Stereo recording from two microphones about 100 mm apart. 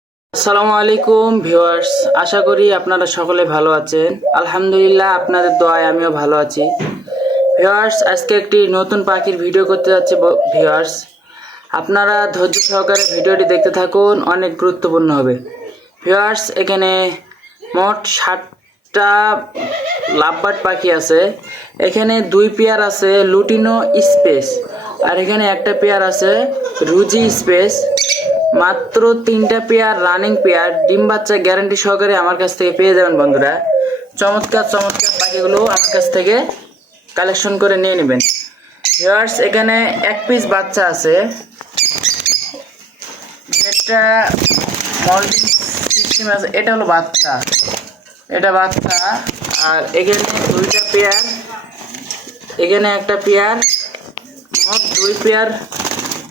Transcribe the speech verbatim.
আসসালামু আলাইকুম ভিউয়ার্স, আশা করি আপনারা সকলে ভালো আছেন। আলহামদুলিল্লাহ, আপনাদের দোয়ায় আমিও ভালো আছি। ভিউয়ার্স, আজকে একটি নতুন পাখির ভিডিও করতে যাচ্ছি। ভিউয়ার্স, আপনারা ধৈর্য সহকারে ভিডিওটি দেখতে থাকুন, অনেক গুরুত্বপূর্ণ হবে। ভিউয়ার্স, এখানে মোট ষাটটা লাভবার্ড পাখি আছে। এখানে দুই পেয়ার আছে লুটিনো স্পেস, আর এখানে একটা পেয়ার আছে রুজি স্পেস। মাত্র তিনটা পেয়ার রানিং পেয়ার, ডিম বাচ্চা গ্যারান্টি সহকারে আমার কাছ থেকে পেয়ে যাবেন বন্ধুরা। চমৎকার চমৎকার পাখিগুলো আমার কাছ থেকে কালেকশন করে নিয়ে নেবেন। ভিউয়ার্স, এখানে এক পিস বাচ্চা আছে, যেটা মল্টিং সিস্টেম আছে। এটা হলো বাচ্চা, এটা বাচ্চা। আর এখানে দুইটা পেয়ার, এখানে একটা পেয়ার, মোট দুই পেয়ার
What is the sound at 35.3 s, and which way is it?
A man's voice, 40° right (ahead or behind).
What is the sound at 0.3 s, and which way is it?
Speech, 50° right (ahead or behind).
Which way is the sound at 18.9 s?
40° right (ahead or behind).